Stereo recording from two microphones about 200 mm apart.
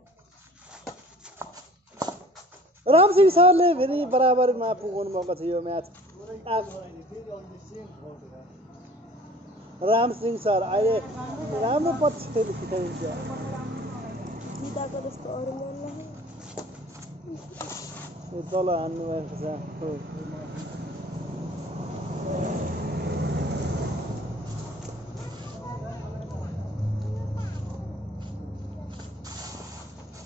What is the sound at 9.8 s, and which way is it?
A man's voice, 25° right (ahead or behind).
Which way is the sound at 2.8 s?
30° right (ahead or behind).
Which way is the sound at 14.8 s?
25° left (ahead or behind).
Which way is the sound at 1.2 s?
15° right (ahead or behind).